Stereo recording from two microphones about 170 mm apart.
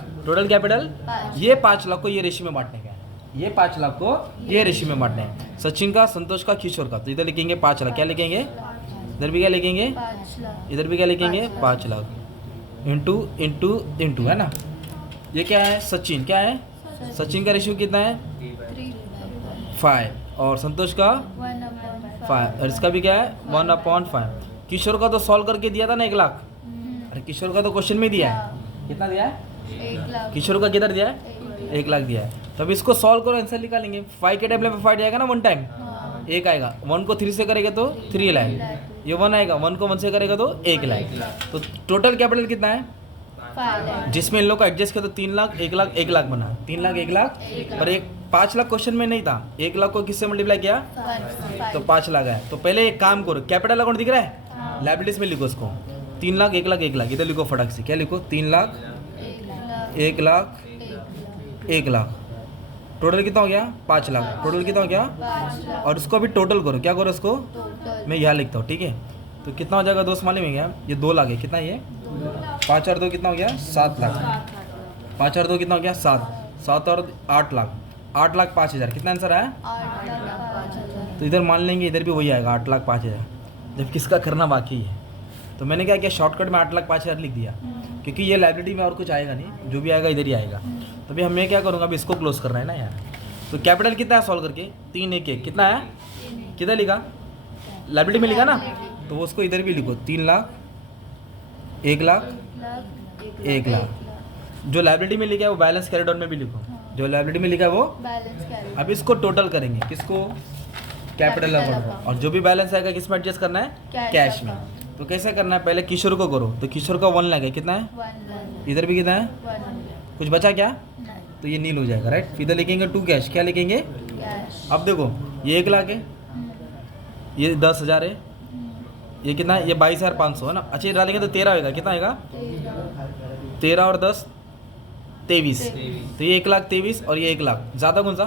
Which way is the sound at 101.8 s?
60° right (ahead or behind).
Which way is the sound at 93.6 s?
45° right (ahead or behind).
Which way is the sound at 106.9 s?
50° right (ahead or behind).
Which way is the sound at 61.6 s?
55° right (ahead or behind).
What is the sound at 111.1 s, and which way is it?
Speech, 65° right (ahead or behind).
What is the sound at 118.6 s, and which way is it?
Speech, 55° right (ahead or behind).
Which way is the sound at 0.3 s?
35° right (ahead or behind).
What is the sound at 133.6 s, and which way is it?
Speech, 40° right (ahead or behind).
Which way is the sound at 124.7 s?
45° right (ahead or behind).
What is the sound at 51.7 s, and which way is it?
Speech, 45° right (ahead or behind).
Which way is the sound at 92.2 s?
35° right (ahead or behind).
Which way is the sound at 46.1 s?
45° right (ahead or behind).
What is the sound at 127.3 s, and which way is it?
A man's voice, 45° right (ahead or behind).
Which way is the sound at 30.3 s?
45° right (ahead or behind).